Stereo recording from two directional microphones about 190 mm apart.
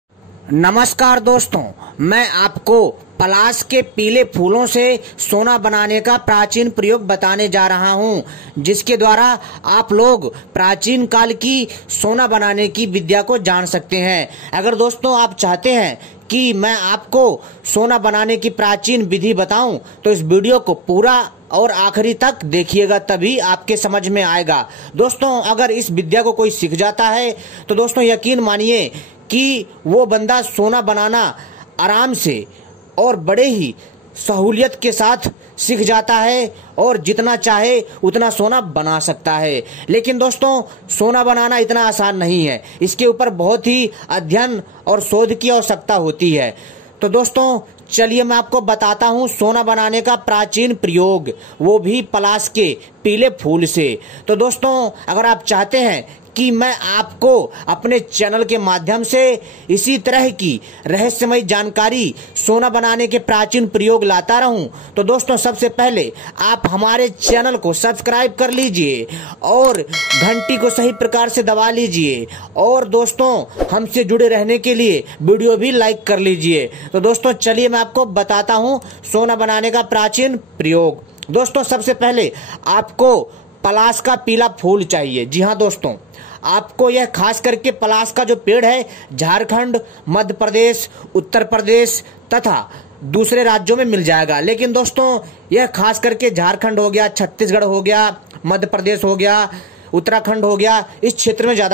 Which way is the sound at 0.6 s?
55° right (ahead or behind).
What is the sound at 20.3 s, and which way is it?
A man's voice, 40° right (ahead or behind).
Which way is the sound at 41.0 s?
45° right (ahead or behind).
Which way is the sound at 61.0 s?
40° right (ahead or behind).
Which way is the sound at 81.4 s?
40° right (ahead or behind).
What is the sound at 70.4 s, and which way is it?
A man's voice, 45° right (ahead or behind).